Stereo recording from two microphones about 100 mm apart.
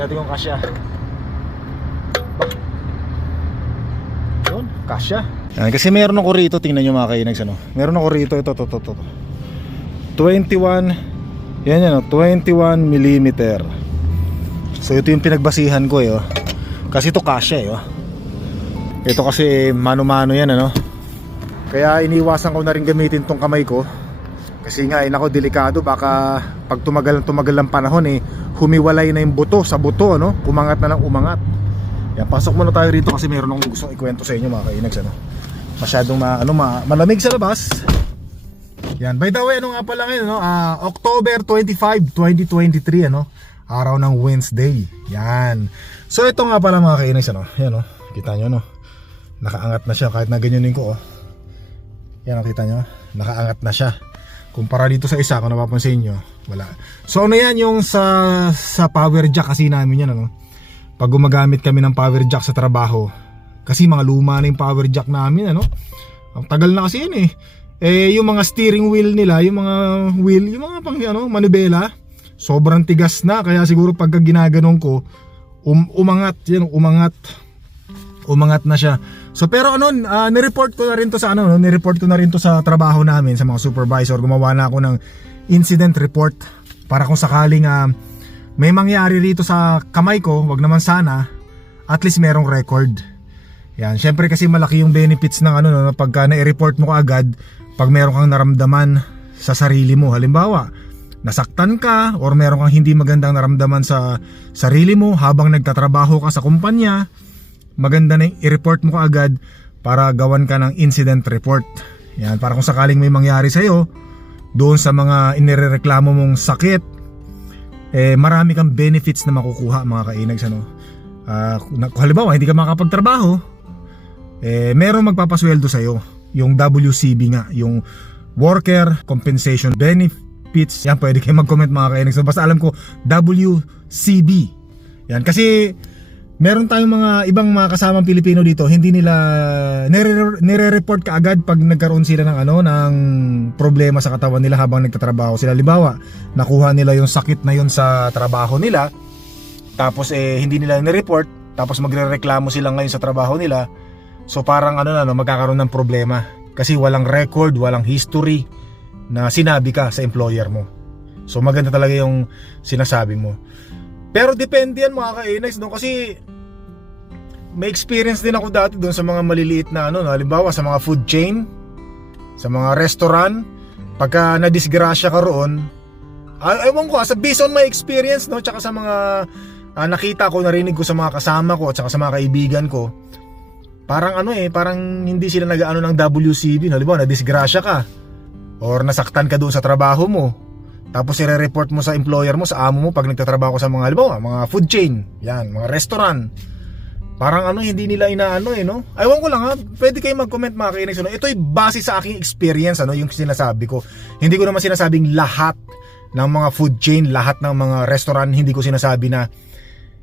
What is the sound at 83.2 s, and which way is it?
Speech, 10° right (ahead or behind).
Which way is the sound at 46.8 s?
35° right (ahead or behind).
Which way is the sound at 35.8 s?
25° right (ahead or behind).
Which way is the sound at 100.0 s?
10° right (ahead or behind).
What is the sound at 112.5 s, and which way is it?
Speech, centre (ahead or behind).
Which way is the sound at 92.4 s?
15° right (ahead or behind).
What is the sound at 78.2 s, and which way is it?
Speech, 10° right (ahead or behind).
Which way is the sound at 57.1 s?
20° right (ahead or behind).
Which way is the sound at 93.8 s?
20° right (ahead or behind).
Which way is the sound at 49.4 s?
20° right (ahead or behind).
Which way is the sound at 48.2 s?
5° right (ahead or behind).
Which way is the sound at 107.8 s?
15° right (ahead or behind).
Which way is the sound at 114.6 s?
35° right (ahead or behind).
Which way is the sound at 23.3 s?
20° right (ahead or behind).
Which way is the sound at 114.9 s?
10° right (ahead or behind).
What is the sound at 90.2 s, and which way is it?
Speech, 10° right (ahead or behind).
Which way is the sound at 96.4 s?
10° right (ahead or behind).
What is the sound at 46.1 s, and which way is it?
Speech, 40° right (ahead or behind).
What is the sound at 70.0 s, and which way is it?
Speech, 10° right (ahead or behind).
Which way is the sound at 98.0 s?
10° right (ahead or behind).